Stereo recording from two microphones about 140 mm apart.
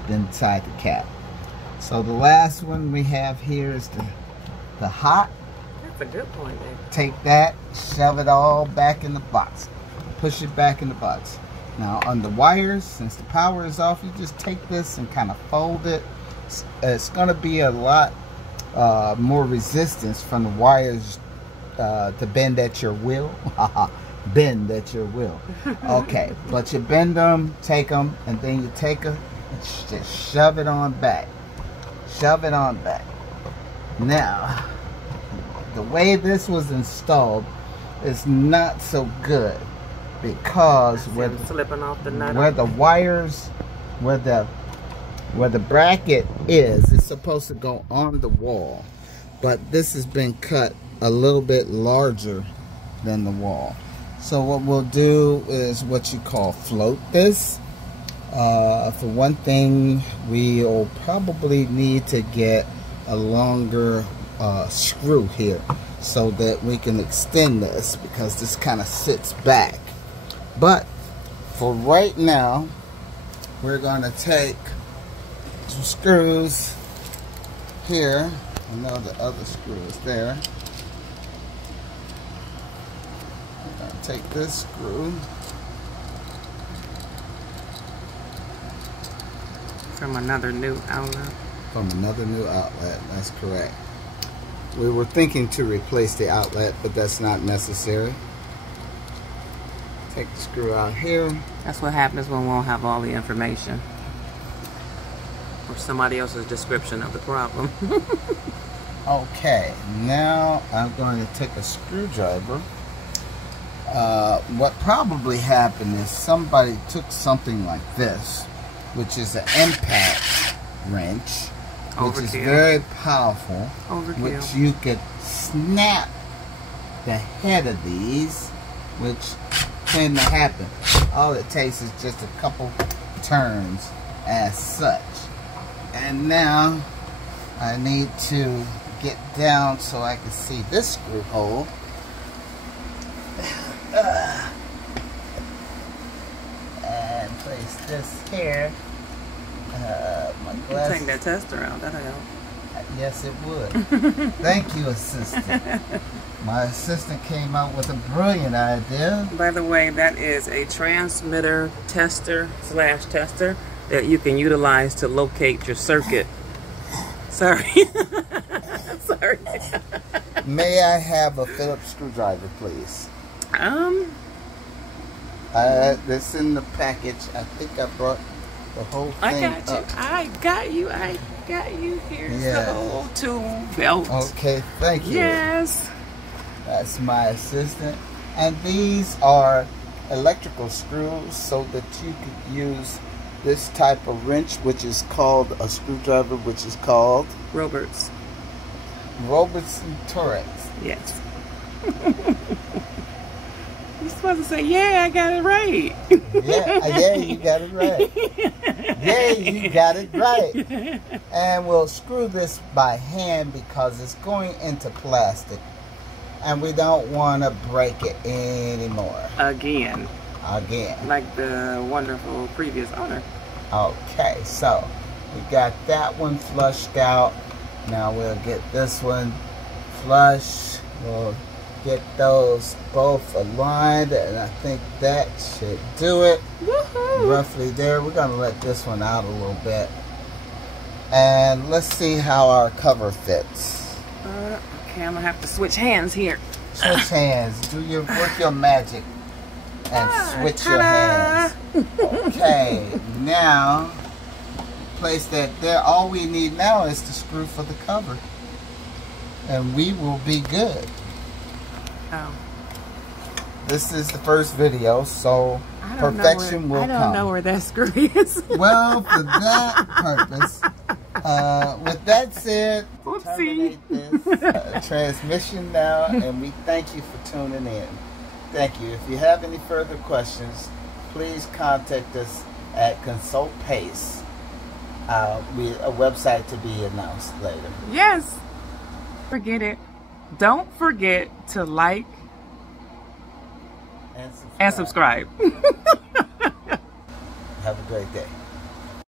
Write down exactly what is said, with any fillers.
inside the cap. So the last one we have here is the, the hot. That's a good point, man. Take that, shove it all back in the box. Push it back in the box. Now on the wires, since the power is off, you just take this and kind of fold it. It's, it's going to be a lot uh, more resistance from the wires uh, to bend at your will. Bend at your will. Okay, but you bend them, take them, and then you take them and just shove it on back. Shove it on back. Now, the way this was installed is not so good because where the, slipping off the nut where the wires, where the where the bracket is, it's supposed to go on the wall, but this has been cut a little bit larger than the wall. So what we'll do is what you call float this. Uh, for one thing, we'll probably need to get a longer uh, screw here so that we can extend this, because this kind of sits back. But for right now, we're going to take some screws here. I know the other screw is there. Take this screw from another new outlet. From another new outlet, that's correct. We were thinking to replace the outlet, but that's not necessary. Take the screw out here. That's what happens when we won't have all the information, or somebody else's description of the problem. Okay, now I'm going to take a screwdriver. Uh, what probably happened is somebody took something like this, which is an impact wrench, Overkill. which is very powerful, Overkill. which you could snap the head of these, which tend to happen. All it takes is just a couple turns as such. And now I need to get down so I can see this screw hole. Uh, and place this here. Uh, my glasses. Take that tester out. That'll help. Uh, yes, it would. Thank you, assistant. My assistant came out with a brilliant idea. By the way, that is a transmitter tester slash tester that you can utilize to locate your circuit. Sorry. Sorry. May I have a Phillips screwdriver, please? Um, uh, that's in the package. I think I brought the whole thing. I got you. Up. I got you. I got you. Here's yeah. the whole tool belt. Okay, thank you. Yes. That's my assistant. And these are electrical screws so that you could use this type of wrench, which is called a screwdriver, which is called Roberts. Roberts and Torres. Yes. You're supposed to say, yeah, I got it right. Yeah, yeah, you got it right. Yeah, you got it right. And we'll screw this by hand because it's going into plastic. And we don't want to break it anymore. Again. Again. Like the wonderful previous owner. Okay, so we got that one flushed out. Now we'll get this one flush. We'll get those both aligned, and I think that should do it. Woohoo! Roughly there. We're gonna let this one out a little bit, and let's see how our cover fits. Uh, okay, I'm gonna have to switch hands here. Switch hands. Do your work your magic and ah, switch your hands. Okay, now place that there. All we need now is the screw for the cover, and we will be good. Oh. This is the first video, so perfection where, will come. I don't come. know where that screw is. Well, for that purpose, uh, with that said, Oopsie. terminate this uh, transmission now, and we thank you for tuning in. Thank you. If you have any further questions, please contact us at Consult Pace. Uh, we a website to be announced later. Yes. Forget it. Don't forget to like and subscribe. And subscribe. Have a great day.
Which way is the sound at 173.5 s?
5° left (ahead or behind).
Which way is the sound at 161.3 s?
25° left (ahead or behind).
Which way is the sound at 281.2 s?
10° left (ahead or behind).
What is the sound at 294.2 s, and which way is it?
Speech, 5° left (ahead or behind).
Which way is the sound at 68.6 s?
15° left (ahead or behind).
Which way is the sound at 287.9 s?
5° left (ahead or behind).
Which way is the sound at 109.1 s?
45° left (ahead or behind).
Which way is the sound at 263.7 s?
20° left (ahead or behind).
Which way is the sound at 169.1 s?
20° right (ahead or behind).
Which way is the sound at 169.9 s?
10° right (ahead or behind).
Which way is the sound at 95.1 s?
90° left.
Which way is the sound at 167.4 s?
5° right (ahead or behind).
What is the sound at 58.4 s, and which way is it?
Speech, 50° left (ahead or behind).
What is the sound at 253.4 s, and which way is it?
Speech, 25° left (ahead or behind).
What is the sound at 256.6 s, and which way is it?
Speech, 25° left (ahead or behind).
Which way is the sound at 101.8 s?
25° right (ahead or behind).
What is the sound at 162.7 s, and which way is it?
Speech, 15° right (ahead or behind).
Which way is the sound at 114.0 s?
40° left (ahead or behind).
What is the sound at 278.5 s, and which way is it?
Speech, 5° left (ahead or behind).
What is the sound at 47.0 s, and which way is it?
Speech, 70° left (ahead or behind).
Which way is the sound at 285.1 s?
10° left (ahead or behind).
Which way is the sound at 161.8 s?
Centre (ahead or behind).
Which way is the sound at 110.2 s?
70° left (ahead or behind).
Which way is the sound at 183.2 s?
5° right (ahead or behind).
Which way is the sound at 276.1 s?
10° left (ahead or behind).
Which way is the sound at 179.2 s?
Centre (ahead or behind).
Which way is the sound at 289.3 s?
5° left (ahead or behind).